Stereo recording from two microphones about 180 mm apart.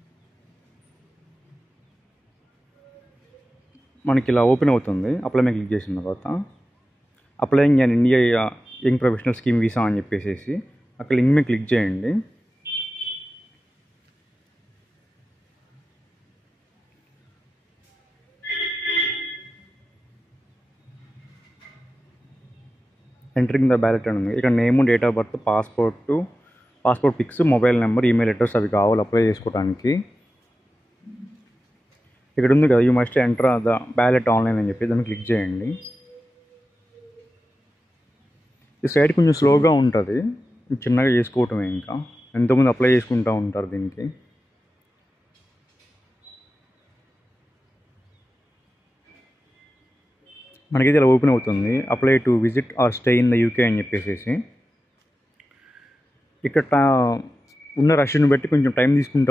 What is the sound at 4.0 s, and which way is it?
A man's voice, 5° left (ahead or behind).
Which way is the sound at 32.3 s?
5° left (ahead or behind).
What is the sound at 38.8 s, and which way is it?
A man's voice, 10° left (ahead or behind).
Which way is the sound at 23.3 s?
5° left (ahead or behind).